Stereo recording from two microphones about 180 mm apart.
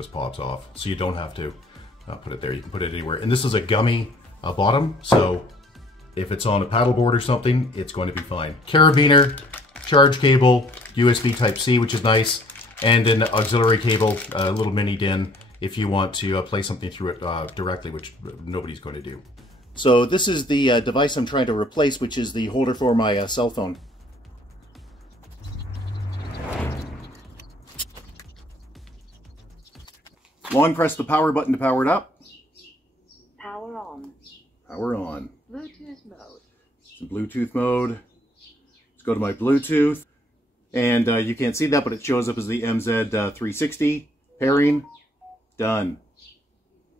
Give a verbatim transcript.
just pops off, so you don't have to uh, put it there. You can put it anywhere. And this is a gummy uh, bottom, so if it's on a paddleboard or something, it's going to be fine. Carabiner, charge cable, U S B Type C, which is nice, and an auxiliary cable, a uh, little mini D I N, if you want to uh, play something through it uh, directly, which nobody's going to do. So this is the uh, device I'm trying to replace, which is the holder for my uh, cell phone. Long press the power button to power it up. Power on. Power on. Bluetooth mode. It's in Bluetooth mode. Let's go to my Bluetooth. And uh, you can't see that, but it shows up as the M Z uh, three sixty. Pairing. Done.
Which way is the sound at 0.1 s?
30° left (ahead or behind).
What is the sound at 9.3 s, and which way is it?
Typing, 10° left (ahead or behind).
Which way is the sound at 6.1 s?
30° left (ahead or behind).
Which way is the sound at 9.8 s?
25° left (ahead or behind).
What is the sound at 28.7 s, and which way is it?
Music, centre (ahead or behind).